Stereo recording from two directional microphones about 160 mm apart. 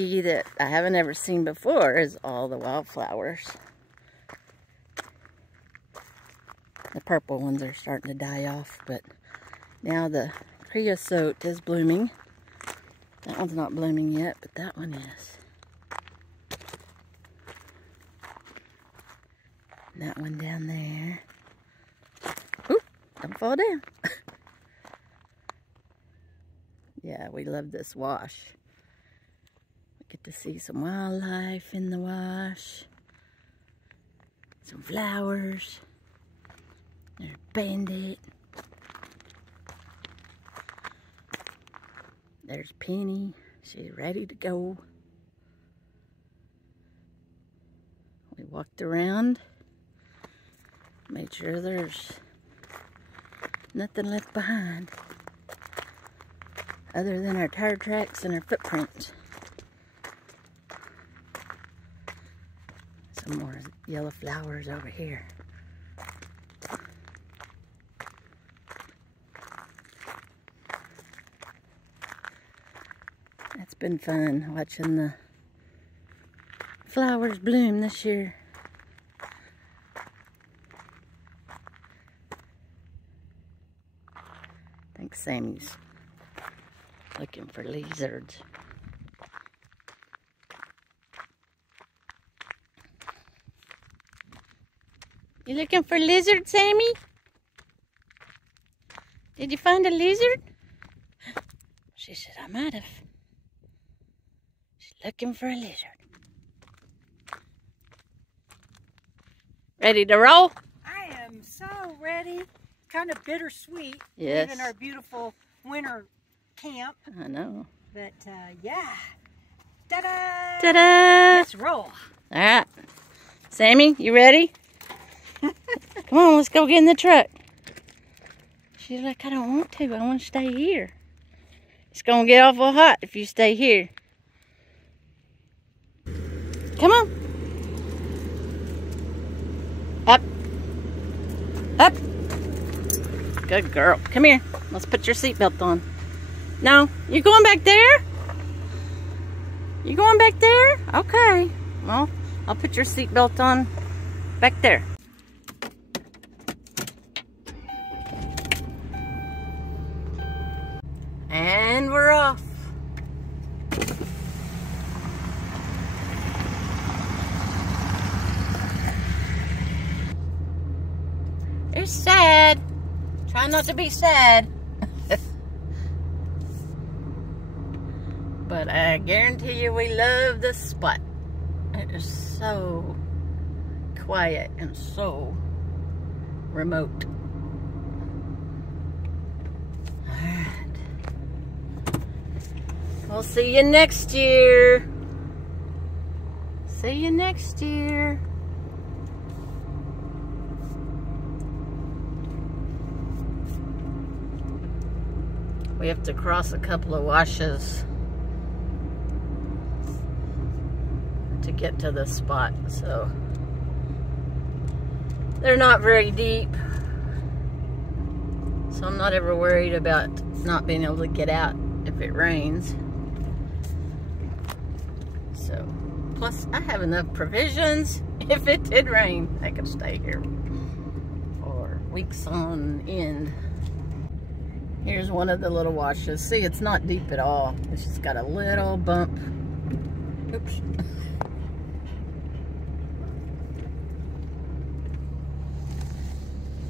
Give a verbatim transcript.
that I haven't ever seen before is all the wildflowers. The purple ones are starting to die off, but now the creosote is blooming. That one's not blooming yet, but that one is. That one down there. Oop, don't fall down. Yeah, we love this wash. We get to see some wildlife in the wash. Some flowers. There's a bandit. There's Penny. She's ready to go. We walked around. Made sure there's nothing left behind. Other than our tire tracks and our footprints. Some more yellow flowers over here. It's been fun watching the flowers bloom this year. I think Sammy's looking for lizards. You looking for lizards, Sammy? Did you find a lizard? She said, I might have. She's looking for a lizard. Ready to roll? I am so ready. Kind of bittersweet. Yes. Leaving our beautiful winter camp. I know. But, uh, yeah. Ta-da! Ta-da! Let's roll. All right. Sammy, you ready? Come on, let's go get in the truck. She's like, I don't want to. I want to stay here. It's going to get awful hot if you stay here. Come on. Up. Up. Good girl. Come here. Let's put your seatbelt on. No, you going back there? You going back there? Okay. Well, I'll put your seatbelt on back there. And we're off. It's sad. Try not to be sad. But I guarantee you we love this spot. It is so quiet and so remote. Alright. We'll see you next year. See you next year. We have to cross a couple of washes to get to this spot, so they're not very deep, so I'm not ever worried about not being able to get out if it rains. So plus I have enough provisions. If it did rain, I could stay here for weeks on end. Here's one of the little washes. See, it's not deep at all. It's just got a little bump. Oops.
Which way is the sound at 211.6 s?
5° left (ahead or behind).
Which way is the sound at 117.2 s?
5° right (ahead or behind).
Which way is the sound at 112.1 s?
5° right (ahead or behind).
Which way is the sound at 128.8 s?
5° left (ahead or behind).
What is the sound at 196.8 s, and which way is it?
Speech, 15° left (ahead or behind).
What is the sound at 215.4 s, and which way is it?
Speech, 5° left (ahead or behind).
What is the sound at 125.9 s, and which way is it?
Speech, 5° left (ahead or behind).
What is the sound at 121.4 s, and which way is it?
Speech, 5° left (ahead or behind).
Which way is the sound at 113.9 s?
Centre (ahead or behind).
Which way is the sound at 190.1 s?
35° left (ahead or behind).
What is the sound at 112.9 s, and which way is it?
Speech, 5° right (ahead or behind).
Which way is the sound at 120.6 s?
10° right (ahead or behind).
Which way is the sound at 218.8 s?
Centre (ahead or behind).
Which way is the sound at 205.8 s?
5° left (ahead or behind).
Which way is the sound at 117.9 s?
15° left (ahead or behind).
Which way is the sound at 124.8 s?
20° right (ahead or behind).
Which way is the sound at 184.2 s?
15° left (ahead or behind).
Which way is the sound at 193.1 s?
10° left (ahead or behind).